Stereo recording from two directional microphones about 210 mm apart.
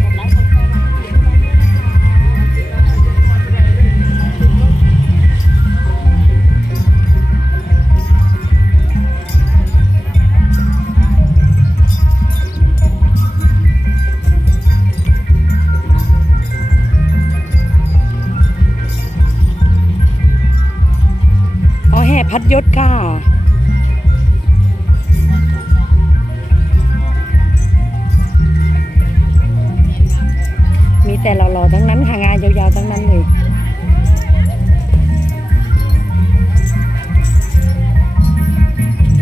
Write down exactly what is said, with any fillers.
พัดยศค่ะมีแต่หล่อๆทั้งนั้นค่ะงานยาวๆทั้งนั้นเลย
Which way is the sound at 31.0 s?
35° left (ahead or behind).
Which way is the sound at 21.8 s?
35° left (ahead or behind).